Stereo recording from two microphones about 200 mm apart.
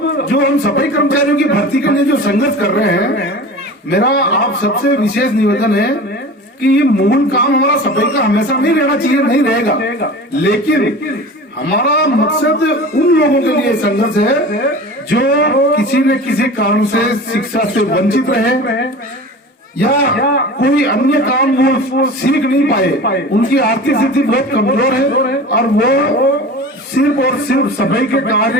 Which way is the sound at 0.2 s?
50° left (ahead or behind).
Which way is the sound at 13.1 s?
55° left (ahead or behind).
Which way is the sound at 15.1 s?
55° left (ahead or behind).